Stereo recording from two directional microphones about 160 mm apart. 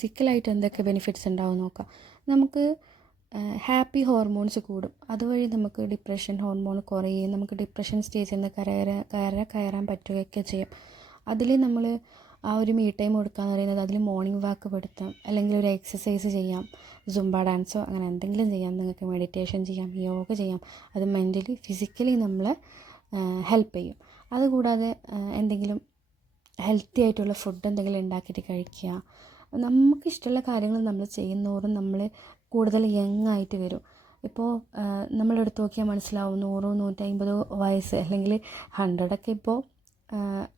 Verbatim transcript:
ഫിസിക്കലായിട്ട് എന്തൊക്കെ ബെനിഫിറ്റ്സ് ഉണ്ടാവും നോക്കാം. നമുക്ക് ഹാപ്പി ഹോർമോൺസ് കൂടും, അതുവഴി നമുക്ക് ഡിപ്രഷൻ ഹോർമോൺ കുറയും, നമുക്ക് ഡിപ്രഷൻ സ്റ്റേജിൽ നിന്ന് കയറാൻ കയറാൻ കയറാൻ പറ്റുകയൊക്കെ ചെയ്യും. അതിൽ നമ്മൾ ആ ഒരു മീ ടൈം കൊടുക്കുകയെന്ന് പറയുന്നത് അതിൽ മോർണിംഗ് വാക്ക് പെടുത്താം, അല്ലെങ്കിൽ ഒരു എക്സസൈസ് ചെയ്യാം, സുംബ ഡാൻസോ അങ്ങനെ എന്തെങ്കിലും ചെയ്യാം, നിങ്ങൾക്ക് മെഡിറ്റേഷൻ ചെയ്യാം, യോഗ ചെയ്യാം. അത് മെൻ്റലി ഫിസിക്കലി നമ്മളെ ഹെൽപ്പ് ചെയ്യും. അതുകൂടാതെ എന്തെങ്കിലും ഹെൽത്തി ആയിട്ടുള്ള ഫുഡ് എന്തെങ്കിലും ഉണ്ടാക്കിയിട്ട് കഴിക്കുക. നമുക്കിഷ്ടമുള്ള കാര്യങ്ങൾ നമ്മൾ ചെയ്യുന്നതോറും നമ്മൾ കൂടുതൽ യങ് ആയിട്ട് വരും. ഇപ്പോൾ നമ്മളെടുത്ത് നോക്കിയാൽ മനസ്സിലാവും, നൂറോ നൂറ്റമ്പതോ വയസ്സ് അല്ലെങ്കിൽ ഹൺഡ്രഡൊക്കെ ഇപ്പോൾ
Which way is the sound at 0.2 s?
30° right (ahead or behind).